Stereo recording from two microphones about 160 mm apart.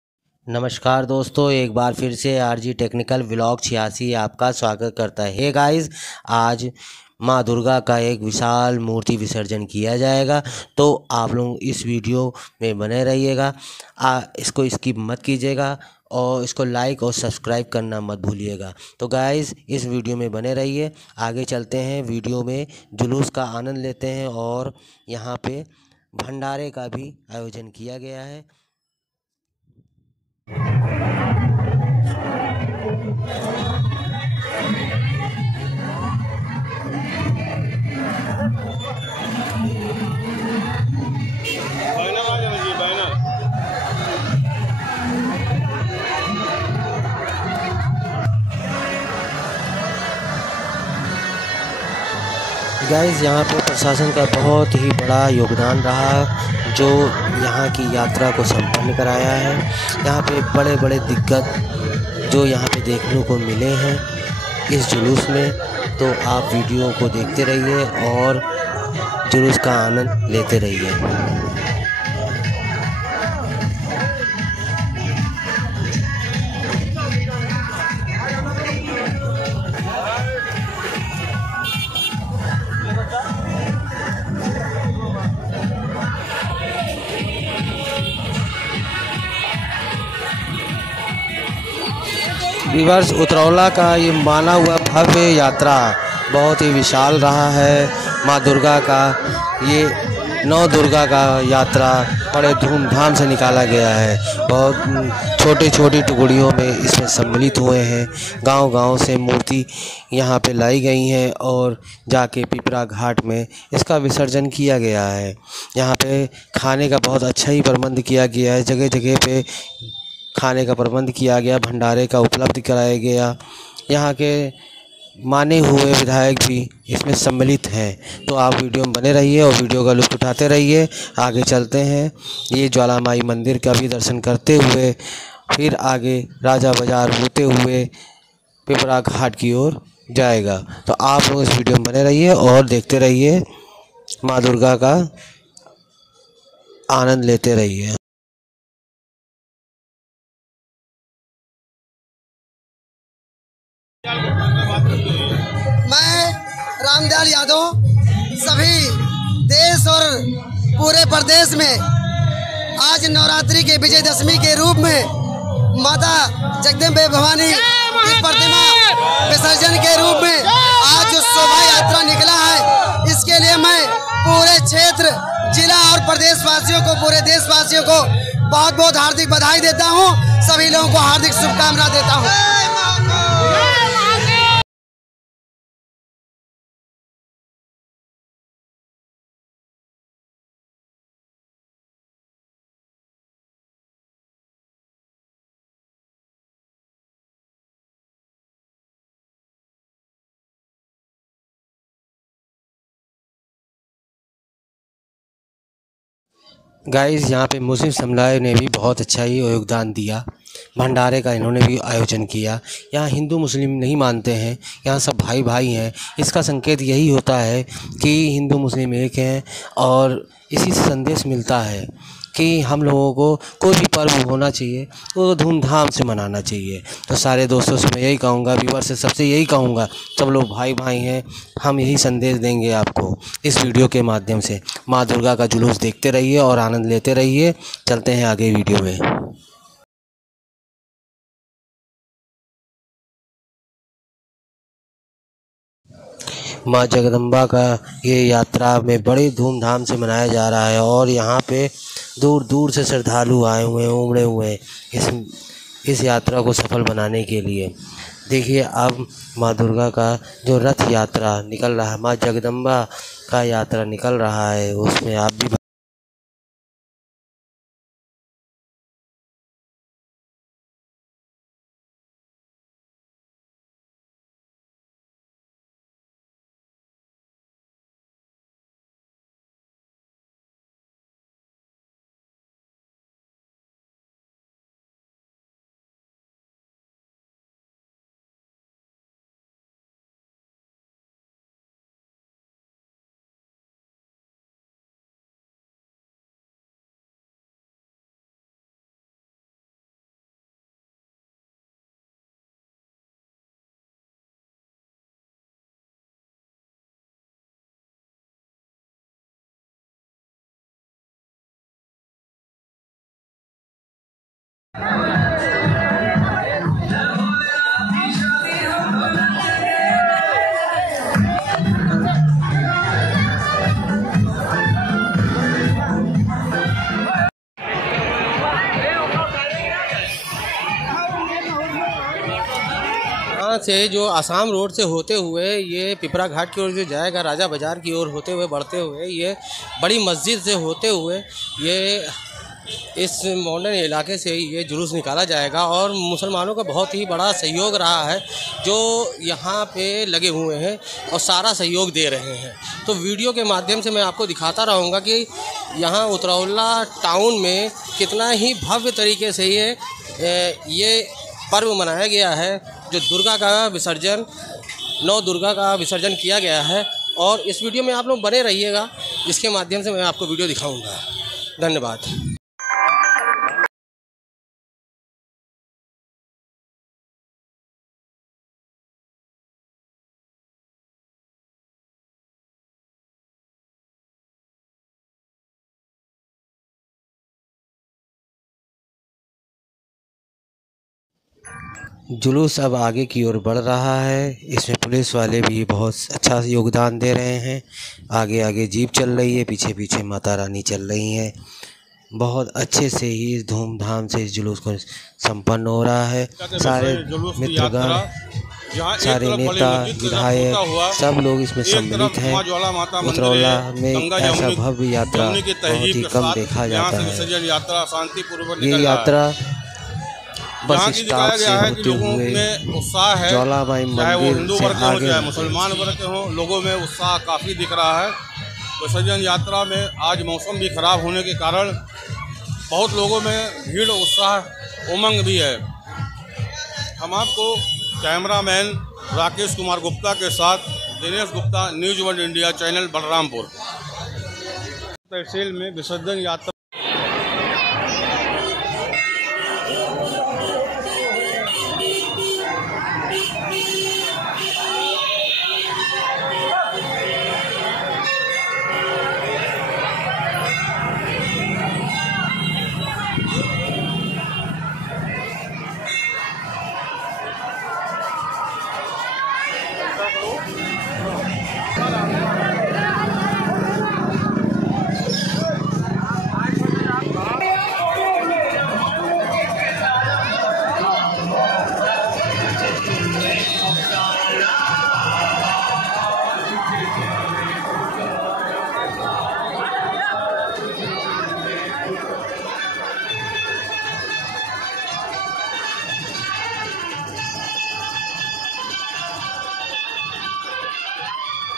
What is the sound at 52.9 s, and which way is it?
Speech, centre (ahead or behind).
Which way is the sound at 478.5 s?
55° left (ahead or behind).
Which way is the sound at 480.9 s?
75° left (ahead or behind).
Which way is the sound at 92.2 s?
Centre (ahead or behind).